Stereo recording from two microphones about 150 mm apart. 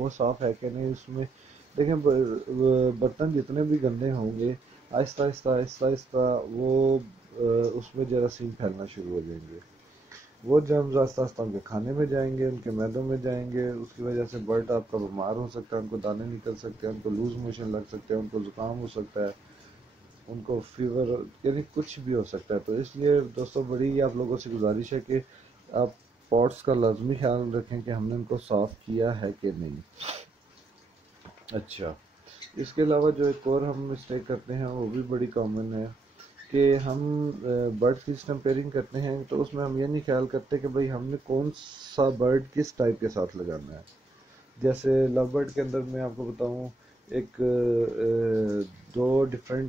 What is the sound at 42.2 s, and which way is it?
Speech, 20° right (ahead or behind).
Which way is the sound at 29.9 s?
45° right (ahead or behind).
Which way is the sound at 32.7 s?
40° right (ahead or behind).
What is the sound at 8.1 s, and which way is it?
Speech, 40° right (ahead or behind).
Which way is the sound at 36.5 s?
45° right (ahead or behind).